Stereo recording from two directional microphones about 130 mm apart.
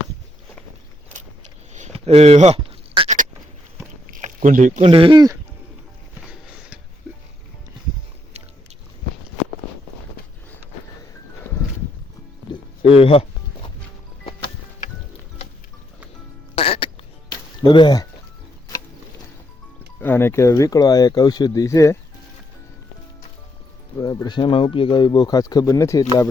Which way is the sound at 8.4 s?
55° right (ahead or behind).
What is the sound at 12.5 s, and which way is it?
Music, 35° left (ahead or behind).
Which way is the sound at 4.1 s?
85° right.